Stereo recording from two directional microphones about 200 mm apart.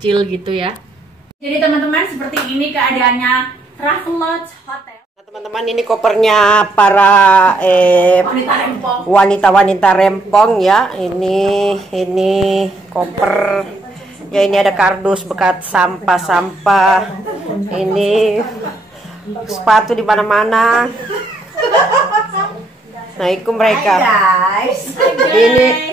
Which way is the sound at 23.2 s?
Centre (ahead or behind).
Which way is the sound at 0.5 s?
25° right (ahead or behind).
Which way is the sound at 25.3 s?
Centre (ahead or behind).